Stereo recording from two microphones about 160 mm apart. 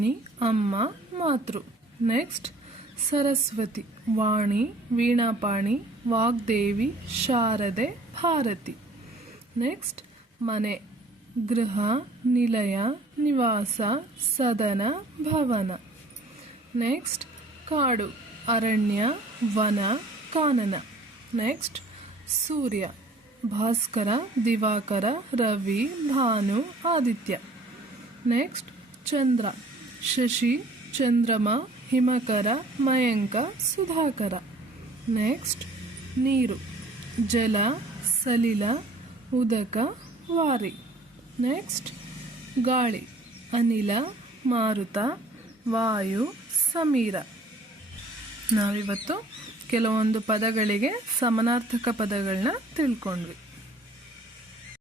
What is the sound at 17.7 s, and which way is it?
A woman's voice, 45° right (ahead or behind).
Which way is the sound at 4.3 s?
55° right (ahead or behind).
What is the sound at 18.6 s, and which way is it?
Speech, 45° right (ahead or behind).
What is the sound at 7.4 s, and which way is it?
A woman's voice, 45° right (ahead or behind).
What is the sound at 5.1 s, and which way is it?
A woman's voice, 40° right (ahead or behind).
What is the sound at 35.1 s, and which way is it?
A woman's voice, 55° right (ahead or behind).